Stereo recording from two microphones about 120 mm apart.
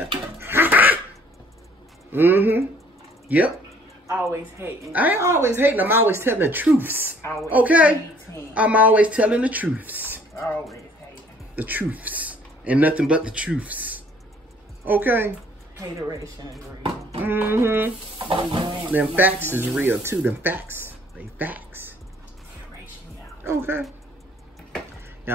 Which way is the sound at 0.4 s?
20° right (ahead or behind).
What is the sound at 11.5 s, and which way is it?
Speech, 15° right (ahead or behind).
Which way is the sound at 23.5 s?
20° right (ahead or behind).